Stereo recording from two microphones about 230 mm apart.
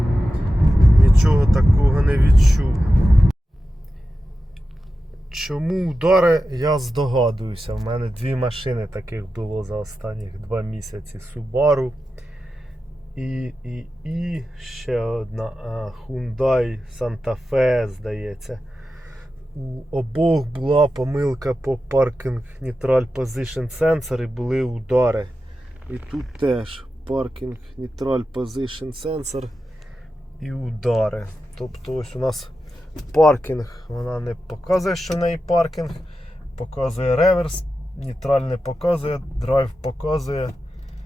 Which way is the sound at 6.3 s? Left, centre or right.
Centre.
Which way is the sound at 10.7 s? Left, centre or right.
Centre.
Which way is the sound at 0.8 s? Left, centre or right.
Centre.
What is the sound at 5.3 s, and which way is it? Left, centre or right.
Speech, centre.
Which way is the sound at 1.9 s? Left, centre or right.
Centre.